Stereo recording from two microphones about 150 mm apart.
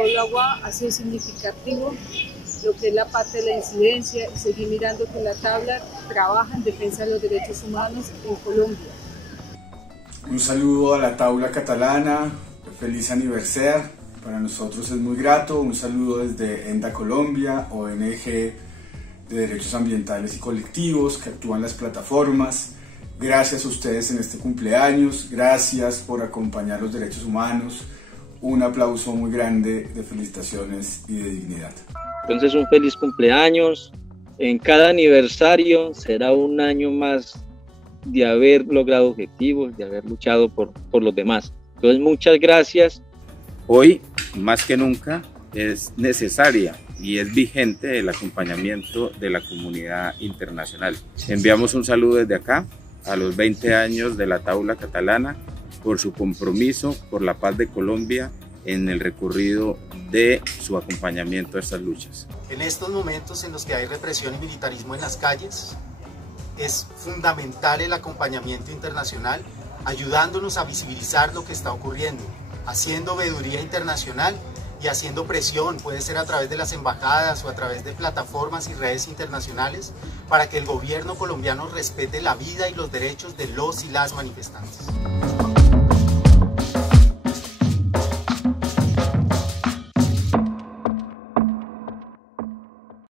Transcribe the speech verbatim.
El agua ha sido significativo lo que es la parte de la incidencia y seguir mirando que la tabla trabaja en defensa de los derechos humanos en Colombia. Un saludo a la tabla catalana, feliz aniversario, para nosotros es muy grato, un saludo desde ENDA Colombia, O N G de derechos ambientales y colectivos que actúan en las plataformas. Gracias a ustedes en este cumpleaños, gracias por acompañar los derechos humanos, un aplauso muy grande de felicitaciones y de dignidad. Entonces un feliz cumpleaños, en cada aniversario será un año más de haber logrado objetivos, de haber luchado por, por los demás. Entonces muchas gracias. Hoy más que nunca es necesaria y es vigente el acompañamiento de la comunidad internacional. Enviamos un saludo desde acá a los veinte años de la tabla catalana por su compromiso por la paz de Colombia en el recorrido de su acompañamiento a estas luchas. En estos momentos en los que hay represión y militarismo en las calles, es fundamental el acompañamiento internacional, ayudándonos a visibilizar lo que está ocurriendo, haciendo veeduría internacional y haciendo presión, puede ser a través de las embajadas o a través de plataformas y redes internacionales, para que el gobierno colombiano respete la vida y los derechos de los y las manifestantes.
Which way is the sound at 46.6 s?
Centre (ahead or behind).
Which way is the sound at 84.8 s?
Centre (ahead or behind).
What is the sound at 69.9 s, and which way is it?
Speech, 25° left (ahead or behind).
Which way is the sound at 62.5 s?
25° left (ahead or behind).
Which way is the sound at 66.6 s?
25° left (ahead or behind).